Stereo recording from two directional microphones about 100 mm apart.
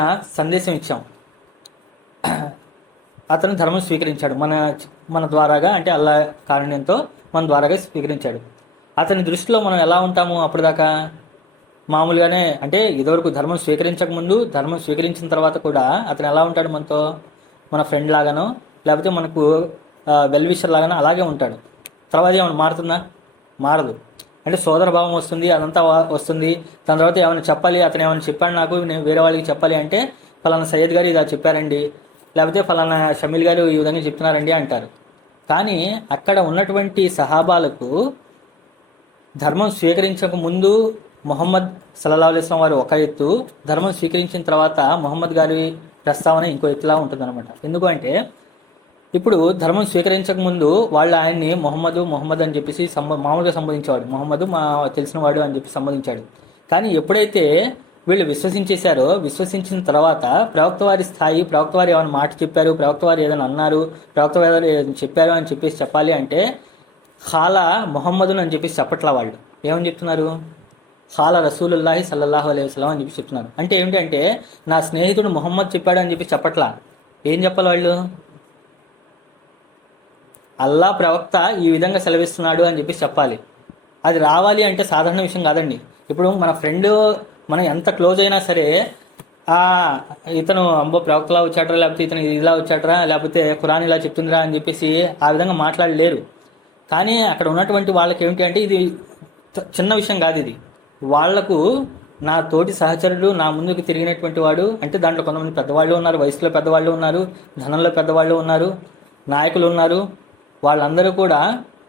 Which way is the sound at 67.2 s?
45° left (ahead or behind).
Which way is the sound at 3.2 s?
40° left (ahead or behind).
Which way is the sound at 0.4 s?
40° left (ahead or behind).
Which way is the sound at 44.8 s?
35° left (ahead or behind).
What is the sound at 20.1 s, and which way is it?
A man's voice, 45° left (ahead or behind).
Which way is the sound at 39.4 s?
40° left (ahead or behind).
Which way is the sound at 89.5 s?
40° left (ahead or behind).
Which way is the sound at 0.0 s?
55° left (ahead or behind).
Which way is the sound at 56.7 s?
50° left (ahead or behind).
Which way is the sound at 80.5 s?
45° left (ahead or behind).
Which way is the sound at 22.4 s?
45° left (ahead or behind).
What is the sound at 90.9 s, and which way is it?
Speech, 75° left (ahead or behind).